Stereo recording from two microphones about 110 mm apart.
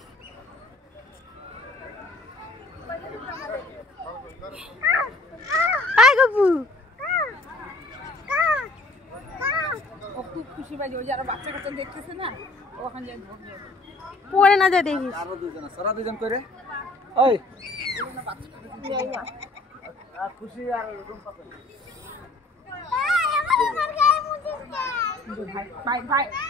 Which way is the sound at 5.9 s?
5° right (ahead or behind).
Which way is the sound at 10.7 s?
90° right.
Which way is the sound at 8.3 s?
15° right (ahead or behind).